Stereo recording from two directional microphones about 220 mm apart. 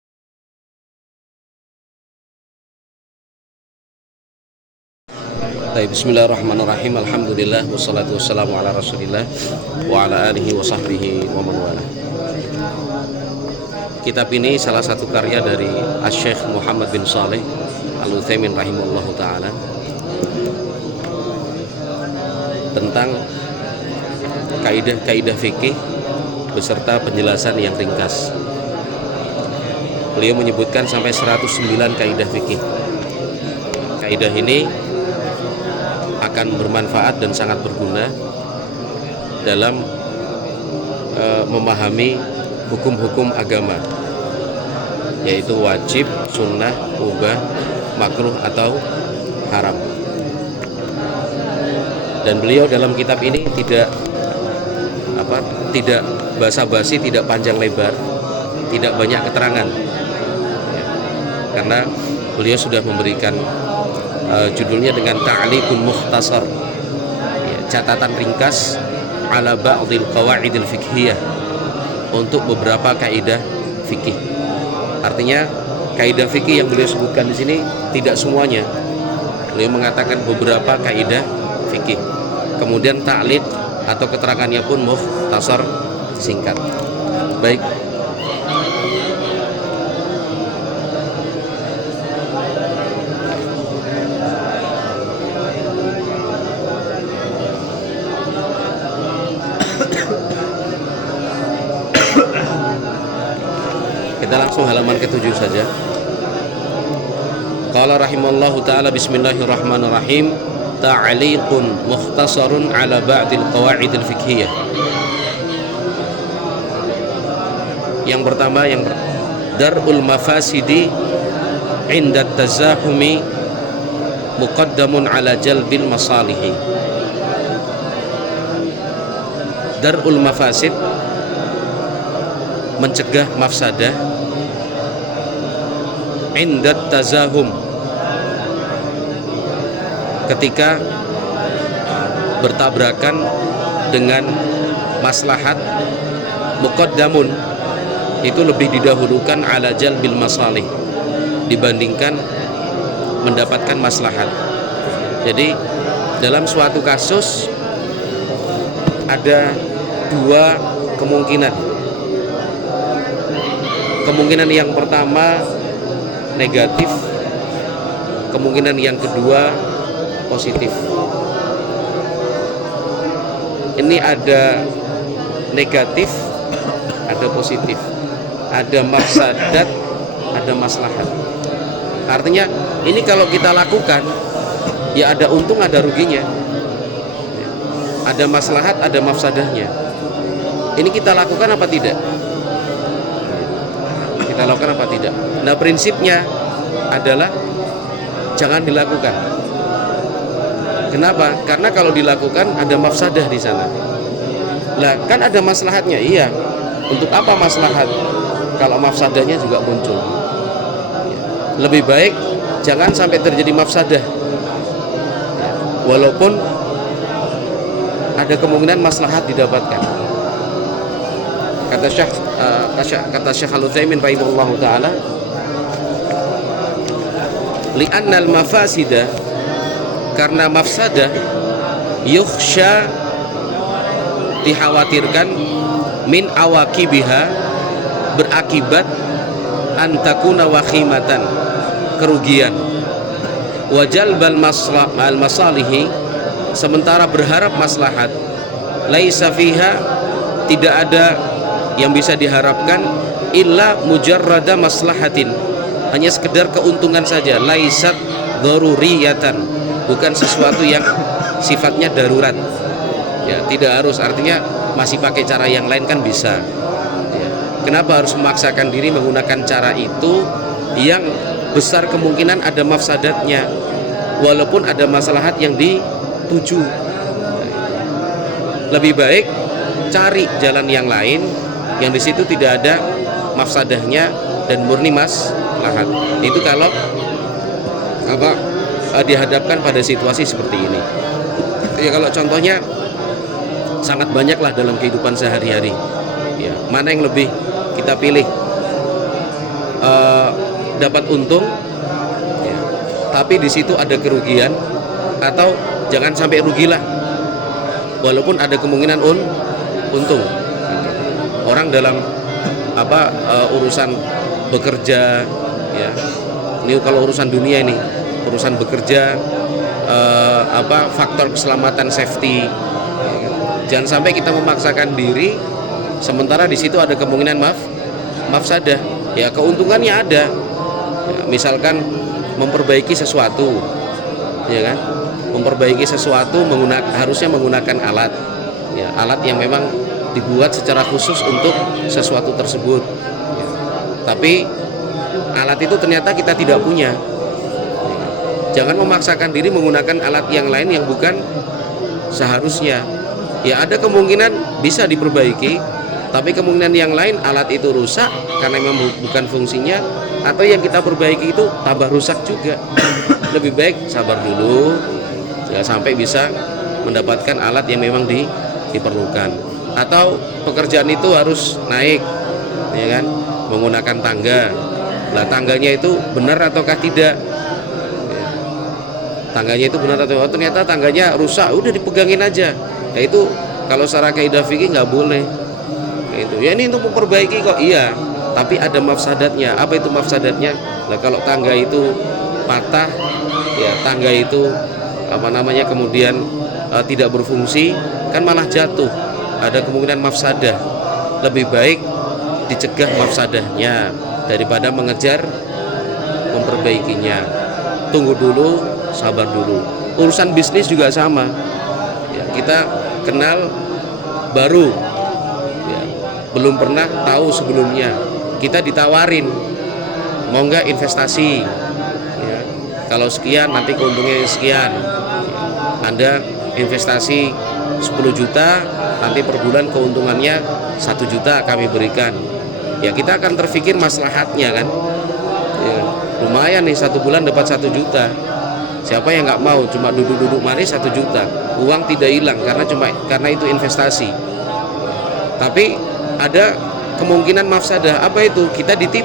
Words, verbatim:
Bismillahirrahmanirrahim. Alhamdulillah wassalatu wassalamu ala Rasulillah wa ala alihi wa sahbihi wa man wala. Kitab ini salah satu karya dari Asy-Syaikh Muhammad bin Shalih Al-Utsaimin rahimahullahu taala tentang kaidah-kaidah fikih beserta penjelasan yang ringkas. Beliau menyebutkan sampai seratus sembilan kaidah fikih. Kaidah ini akan bermanfaat dan sangat berguna dalam e, memahami hukum-hukum agama, yaitu wajib, sunnah, mubah, makruh atau haram. Dan beliau dalam kitab ini tidak apa tidak basa-basi, tidak panjang lebar, tidak banyak keterangan, ya, karena beliau sudah memberikan Uh, judulnya dengan ta'liqun mukhtasar, ya, catatan ringkas ala ba'dil qawaidil fiqhiyah, untuk beberapa kaidah fikih. Artinya kaidah fikih yang beliau sebutkan di sini tidak semuanya. Beliau mengatakan beberapa kaidah fikih. Kemudian ta'liq atau keterangannya pun mukhtasar, singkat. Baik. Kita langsung halaman ketujuh saja. Qala rahimallahu ta'ala bismillahirrahmanirrahim, ta'liqun mukhtasarun ala ba'dil qawaidil fiqhiyah. Yang pertama, yang dar'ul mafasidi inda tazahumi muqaddamun ala jalbil masalihi. Dar'ul mafasid, mencegah mafsadah, indat tazahum, ketika bertabrakan dengan maslahat, muqaddamun, itu lebih didahulukan ala jalbil masalih, dibandingkan mendapatkan maslahat. Jadi dalam suatu kasus ada dua kemungkinan. Kemungkinan yang pertama negatif, kemungkinan yang kedua positif. Ini ada negatif, ada positif, ada mafsadat, ada maslahat. Artinya ini kalau kita lakukan, ya ada untung ada ruginya, ada maslahat ada mafsadahnya. Ini kita lakukan apa tidak? Kita lakukan apa tidak? Nah, prinsipnya adalah jangan dilakukan. Kenapa? Karena kalau dilakukan ada mafsadah di sana. Lah, kan ada maslahatnya. Iya. Untuk apa maslahat kalau mafsadahnya juga muncul? Lebih baik jangan sampai terjadi mafsadah. Walaupun ada kemungkinan maslahat didapatkan. Kata Syekh uh, kata Syekh Al-Utsaimin rahimahullahu taala, Li'annal mafasida, karena mafsadah, yukhsha, dikhawatirkan, min awakibiha, berakibat antakuna wakhimatan, kerugian, wajalbal al masalihi, sementara berharap maslahat, laisa fiha, tidak ada yang bisa diharapkan, illa mujarrada maslahatin, hanya sekedar keuntungan saja, laisat daruriyatan, bukan sesuatu yang sifatnya darurat ya, tidak harus, artinya masih pakai cara yang lain kan bisa ya. Kenapa harus memaksakan diri menggunakan cara itu yang besar kemungkinan ada mafsadatnya walaupun ada maslahat yang dituju? Lebih baik cari jalan yang lain yang di situ tidak ada mafsadahnya dan murni maslahat. Itu kalau apa dihadapkan pada situasi seperti ini. Ya kalau contohnya sangat banyaklah dalam kehidupan sehari-hari. Ya, mana yang lebih kita pilih? Uh, dapat untung, ya, tapi di situ ada kerugian, atau jangan sampai rugilah, walaupun ada kemungkinan un untung. Orang dalam apa uh, urusan bekerja, ya, ini kalau urusan dunia ini, urusan bekerja, uh, apa faktor keselamatan safety, ya, jangan sampai kita memaksakan diri, sementara di situ ada kemungkinan maaf mafsadah, ya keuntungannya ada, ya, misalkan memperbaiki sesuatu, ya kan, memperbaiki sesuatu menggunakan harusnya menggunakan alat, ya alat yang memang dibuat secara khusus untuk sesuatu tersebut, ya. Tapi alat itu ternyata kita tidak punya, ya. Jangan memaksakan diri menggunakan alat yang lain yang bukan seharusnya. Ya ada kemungkinan bisa diperbaiki, tapi kemungkinan yang lain alat itu rusak karena memang bukan fungsinya, atau yang kita perbaiki itu tambah rusak juga. Lebih baik sabar dulu ya sampai bisa mendapatkan alat yang memang di, diperlukan. Atau pekerjaan itu harus naik, ya kan, menggunakan tangga. Lah tangganya itu benar ataukah tidak? Ya. Tangganya itu benar atau tidak? Ternyata tangganya rusak, udah dipegangin aja. Nah itu kalau secara kaidah fikih nggak boleh. Itu ya ini untuk memperbaiki kok, iya, tapi ada mafsadatnya. Apa itu mafsadatnya? Nah kalau tangga itu patah, ya tangga itu apa namanya kemudian uh, tidak berfungsi, kan malah jatuh, ada kemungkinan mafsadah. Lebih baik dicegah mafsadahnya daripada mengejar memperbaikinya. Tunggu dulu, sabar dulu. Urusan bisnis juga sama, ya, kita kenal baru, belum pernah tahu sebelumnya, kita ditawarin mau nggak investasi, ya, kalau sekian nanti keuntungannya sekian, Anda investasi sepuluh juta, nanti per bulan keuntungannya satu juta kami berikan, ya kita akan terpikir maslahatnya kan, ya, lumayan nih satu bulan dapat satu juta, siapa yang nggak mau cuma duduk-duduk manis satu juta, uang tidak hilang karena cuma karena itu investasi. Tapi ada kemungkinan mafsadah. Apa itu? Kita ditipu.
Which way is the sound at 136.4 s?
45° right (ahead or behind).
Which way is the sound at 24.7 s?
45° right (ahead or behind).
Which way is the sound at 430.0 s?
45° right (ahead or behind).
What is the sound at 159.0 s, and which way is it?
A man's voice, 45° right (ahead or behind).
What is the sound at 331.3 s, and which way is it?
A man's voice, 40° right (ahead or behind).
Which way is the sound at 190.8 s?
45° right (ahead or behind).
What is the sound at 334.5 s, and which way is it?
A man's voice, 45° right (ahead or behind).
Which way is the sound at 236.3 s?
45° right (ahead or behind).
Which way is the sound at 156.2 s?
45° right (ahead or behind).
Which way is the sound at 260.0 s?
45° right (ahead or behind).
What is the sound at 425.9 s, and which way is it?
A man's voice, 45° right (ahead or behind).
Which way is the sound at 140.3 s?
45° right (ahead or behind).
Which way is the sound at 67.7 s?
45° right (ahead or behind).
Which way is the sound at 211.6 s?
45° right (ahead or behind).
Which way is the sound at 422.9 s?
45° right (ahead or behind).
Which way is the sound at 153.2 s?
45° right (ahead or behind).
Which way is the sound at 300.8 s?
45° right (ahead or behind).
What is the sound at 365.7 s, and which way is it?
A man's voice, 45° right (ahead or behind).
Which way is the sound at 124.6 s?
45° right (ahead or behind).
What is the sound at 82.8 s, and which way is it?
Speech, 45° right (ahead or behind).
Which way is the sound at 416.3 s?
45° right (ahead or behind).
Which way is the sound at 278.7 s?
45° right (ahead or behind).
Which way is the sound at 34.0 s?
50° right (ahead or behind).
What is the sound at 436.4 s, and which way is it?
A man's voice, 45° right (ahead or behind).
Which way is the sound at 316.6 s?
45° right (ahead or behind).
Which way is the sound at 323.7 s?
45° right (ahead or behind).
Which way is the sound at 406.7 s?
45° right (ahead or behind).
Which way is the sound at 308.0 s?
45° right (ahead or behind).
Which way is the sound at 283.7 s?
45° right (ahead or behind).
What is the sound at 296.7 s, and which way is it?
A man's voice, 45° right (ahead or behind).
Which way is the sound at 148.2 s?
45° right (ahead or behind).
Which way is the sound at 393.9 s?
45° right (ahead or behind).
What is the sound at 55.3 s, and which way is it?
A man's voice, 45° right (ahead or behind).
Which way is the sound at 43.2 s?
45° right (ahead or behind).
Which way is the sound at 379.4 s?
45° right (ahead or behind).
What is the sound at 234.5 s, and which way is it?
Speech, 45° right (ahead or behind).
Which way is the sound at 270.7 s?
45° right (ahead or behind).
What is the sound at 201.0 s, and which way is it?
A man's voice, 45° right (ahead or behind).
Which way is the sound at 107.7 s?
45° right (ahead or behind).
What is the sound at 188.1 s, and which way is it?
Speech, 45° right (ahead or behind).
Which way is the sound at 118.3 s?
45° right (ahead or behind).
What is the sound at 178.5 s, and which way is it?
Speech, 45° right (ahead or behind).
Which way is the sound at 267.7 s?
45° right (ahead or behind).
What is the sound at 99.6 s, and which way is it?
Cough, 55° left (ahead or behind).